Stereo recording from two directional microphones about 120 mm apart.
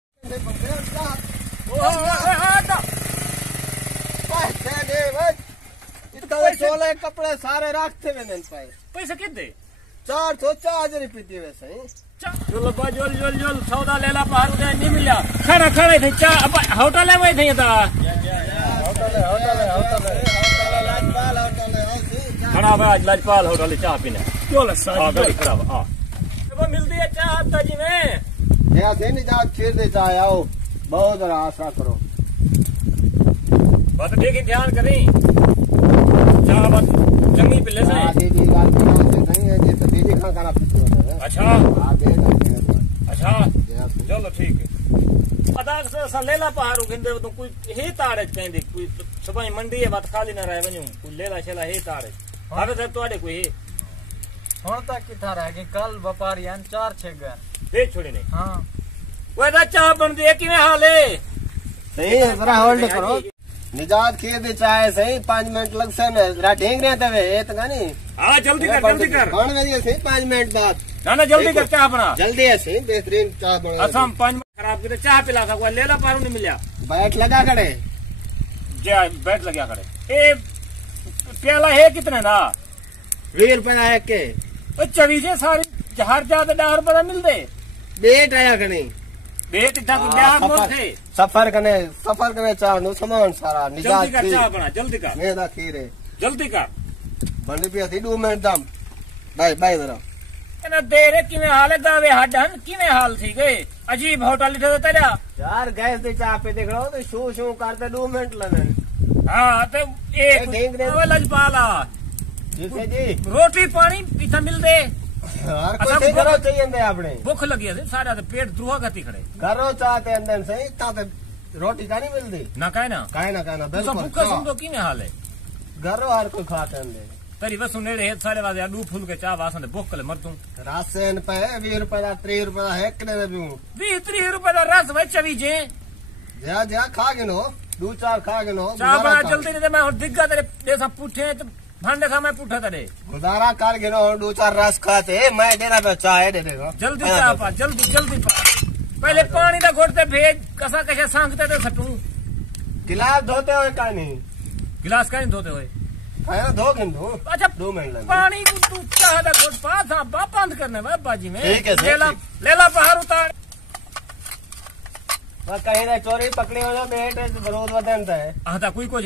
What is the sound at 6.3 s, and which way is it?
Speech, centre (ahead or behind).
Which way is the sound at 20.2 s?
Centre (ahead or behind).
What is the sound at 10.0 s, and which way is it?
A man's voice, 10° left (ahead or behind).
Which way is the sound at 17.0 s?
Centre (ahead or behind).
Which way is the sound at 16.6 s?
10° left (ahead or behind).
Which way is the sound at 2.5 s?
20° right (ahead or behind).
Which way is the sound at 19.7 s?
Centre (ahead or behind).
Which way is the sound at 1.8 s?
15° right (ahead or behind).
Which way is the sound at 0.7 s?
20° right (ahead or behind).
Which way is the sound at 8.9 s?
5° right (ahead or behind).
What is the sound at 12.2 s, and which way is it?
Speech, 5° right (ahead or behind).